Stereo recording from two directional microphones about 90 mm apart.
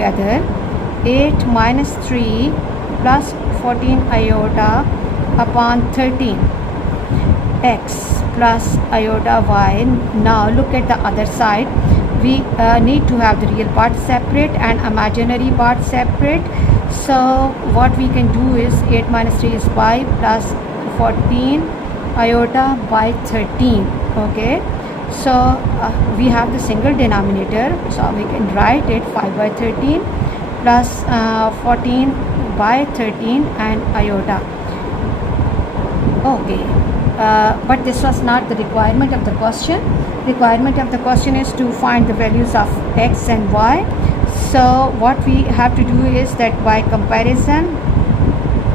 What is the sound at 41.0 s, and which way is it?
Speech, 20° left (ahead or behind).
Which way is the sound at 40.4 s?
35° left (ahead or behind).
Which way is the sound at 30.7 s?
15° left (ahead or behind).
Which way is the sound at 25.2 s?
15° left (ahead or behind).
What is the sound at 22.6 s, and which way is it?
Speech, 30° left (ahead or behind).